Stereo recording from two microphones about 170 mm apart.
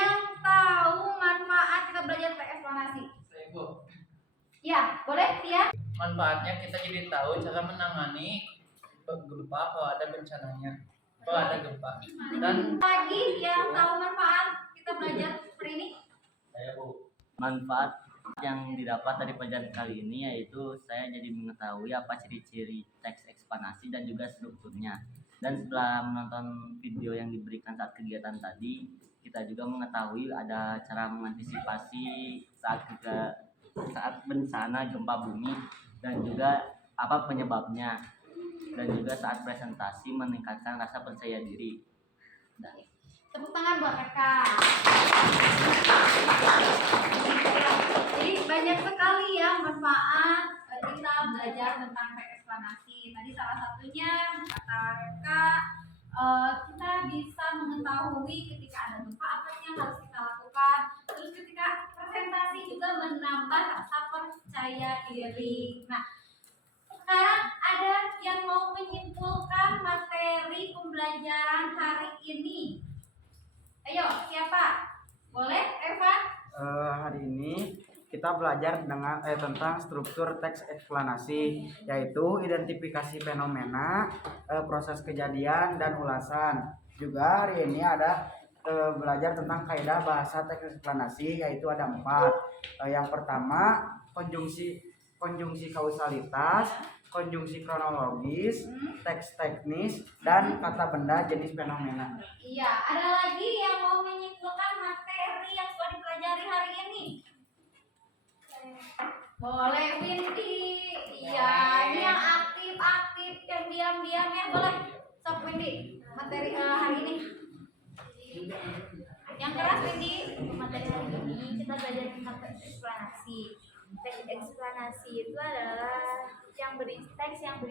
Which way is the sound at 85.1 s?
10° left (ahead or behind).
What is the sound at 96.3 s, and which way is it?
Speech, 10° left (ahead or behind).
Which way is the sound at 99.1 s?
15° left (ahead or behind).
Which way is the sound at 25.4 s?
20° right (ahead or behind).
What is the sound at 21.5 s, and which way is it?
Speech, 20° right (ahead or behind).